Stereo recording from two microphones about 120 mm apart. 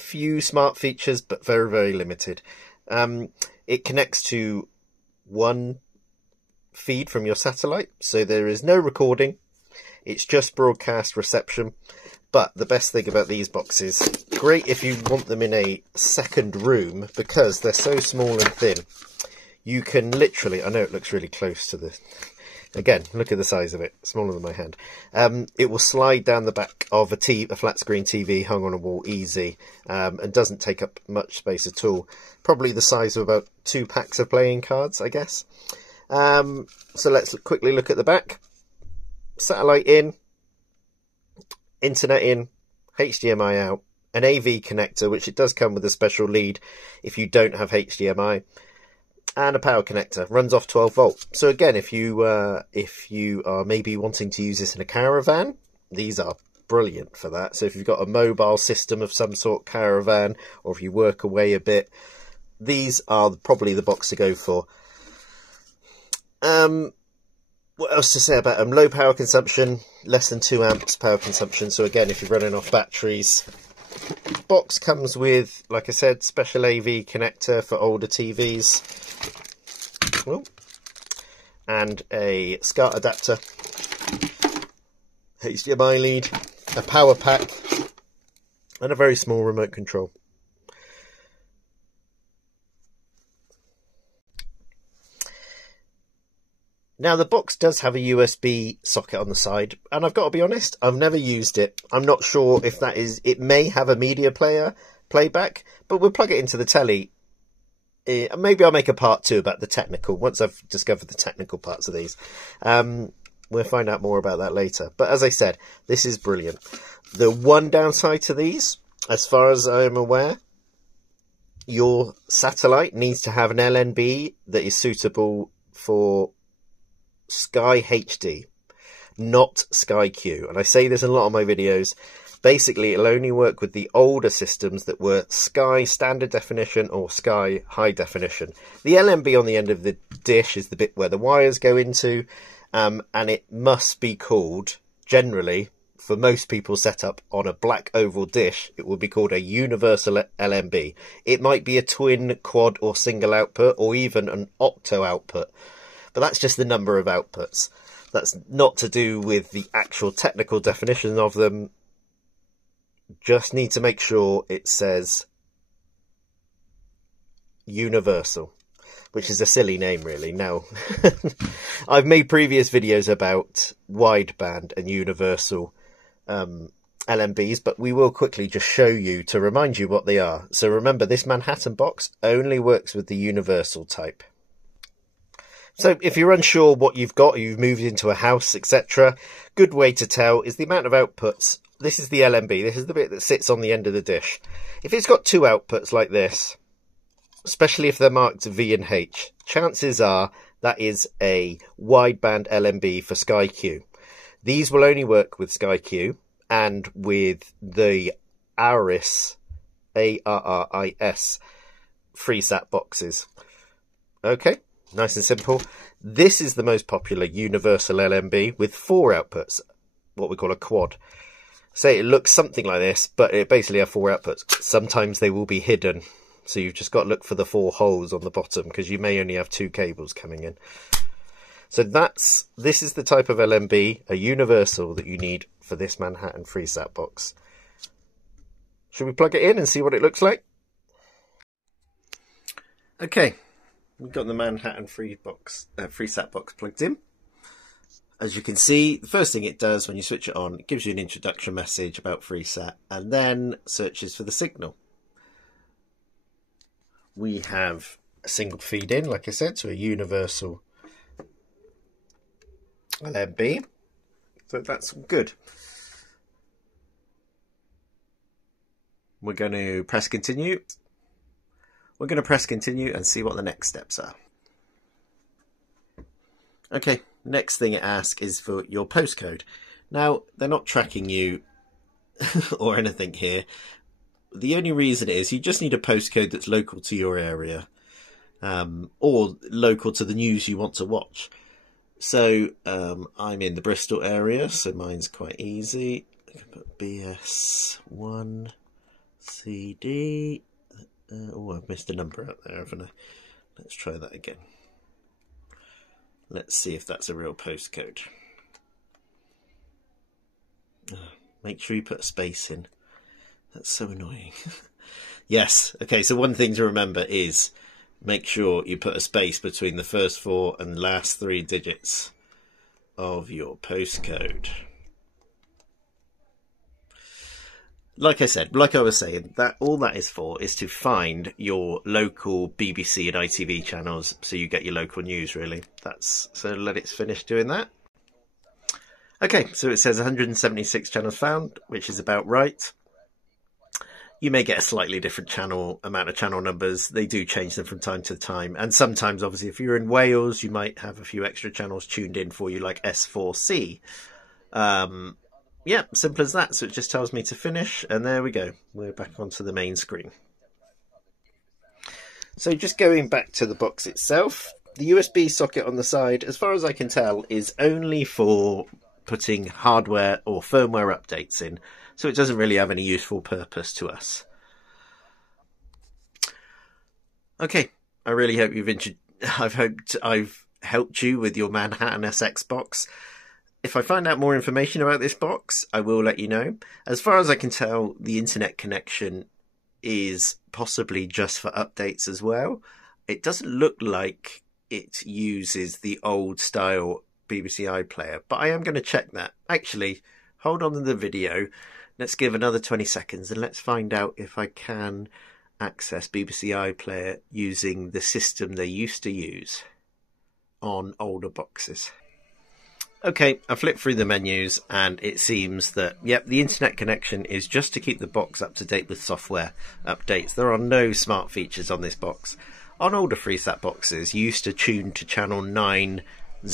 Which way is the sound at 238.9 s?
15° right (ahead or behind).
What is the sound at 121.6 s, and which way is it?
Speech, 30° right (ahead or behind).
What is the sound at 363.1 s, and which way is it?
Speech, 5° left (ahead or behind).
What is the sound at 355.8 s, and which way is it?
Speech, 15° left (ahead or behind).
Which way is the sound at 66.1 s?
35° right (ahead or behind).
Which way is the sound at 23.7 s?
10° right (ahead or behind).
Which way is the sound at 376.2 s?
5° left (ahead or behind).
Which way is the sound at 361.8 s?
Centre (ahead or behind).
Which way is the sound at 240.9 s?
20° right (ahead or behind).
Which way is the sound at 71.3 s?
35° right (ahead or behind).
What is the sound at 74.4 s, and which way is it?
Speech, 35° right (ahead or behind).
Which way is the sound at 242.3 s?
10° left (ahead or behind).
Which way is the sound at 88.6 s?
20° right (ahead or behind).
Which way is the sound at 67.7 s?
35° right (ahead or behind).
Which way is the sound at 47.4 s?
15° right (ahead or behind).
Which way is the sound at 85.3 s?
25° right (ahead or behind).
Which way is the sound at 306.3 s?
65° left (ahead or behind).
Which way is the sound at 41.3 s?
20° right (ahead or behind).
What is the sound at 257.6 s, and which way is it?
Speech, 5° left (ahead or behind).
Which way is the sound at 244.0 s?
Centre (ahead or behind).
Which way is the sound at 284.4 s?
50° left (ahead or behind).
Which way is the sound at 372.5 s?
20° left (ahead or behind).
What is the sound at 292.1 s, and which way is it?
Speech, 65° left (ahead or behind).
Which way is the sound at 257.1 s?
25° left (ahead or behind).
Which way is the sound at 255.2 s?
45° left (ahead or behind).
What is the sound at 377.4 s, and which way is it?
Speech, 5° left (ahead or behind).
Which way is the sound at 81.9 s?
15° right (ahead or behind).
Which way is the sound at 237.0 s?
25° right (ahead or behind).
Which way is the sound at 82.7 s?
30° right (ahead or behind).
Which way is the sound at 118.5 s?
30° right (ahead or behind).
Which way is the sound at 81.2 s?
20° right (ahead or behind).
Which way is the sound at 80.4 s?
Centre (ahead or behind).